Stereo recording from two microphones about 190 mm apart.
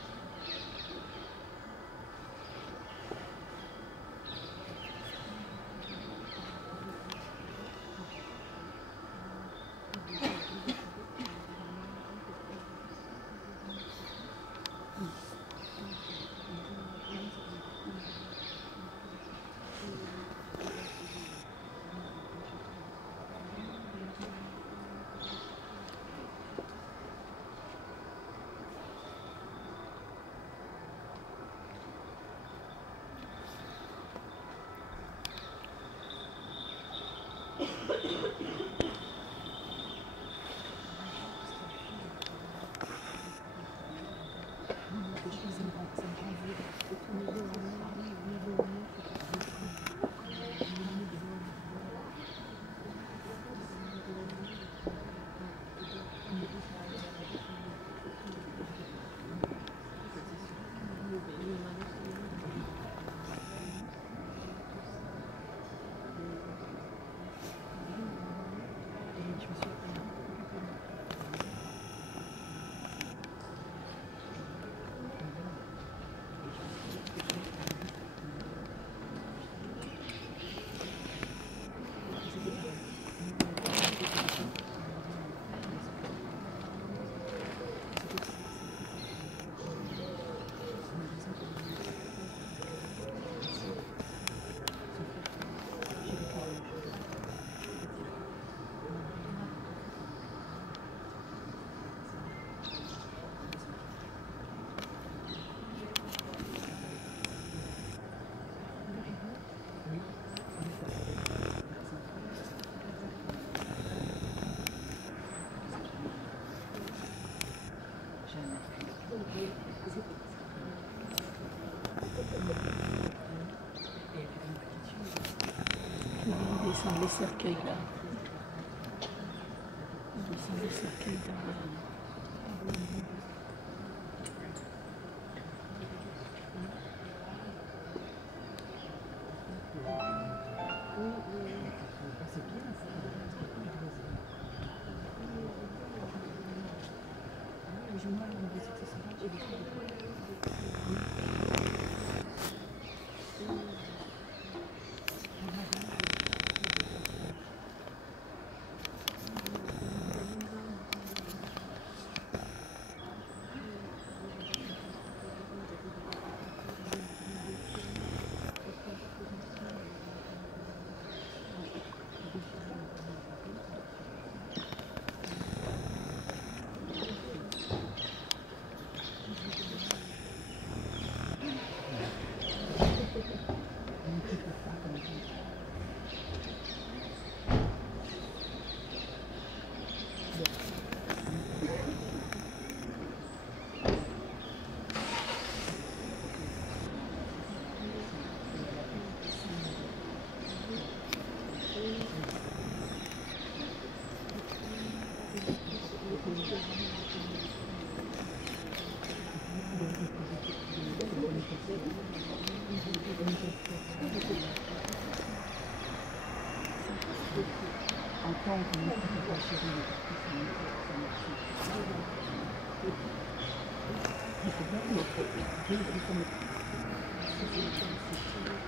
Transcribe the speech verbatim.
Les cercueils là. Ils descendent les cercueils derrière.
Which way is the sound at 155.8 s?
5° right (ahead or behind).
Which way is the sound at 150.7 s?
25° right (ahead or behind).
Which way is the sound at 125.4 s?
5° right (ahead or behind).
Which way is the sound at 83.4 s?
10° right (ahead or behind).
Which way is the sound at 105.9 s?
5° right (ahead or behind).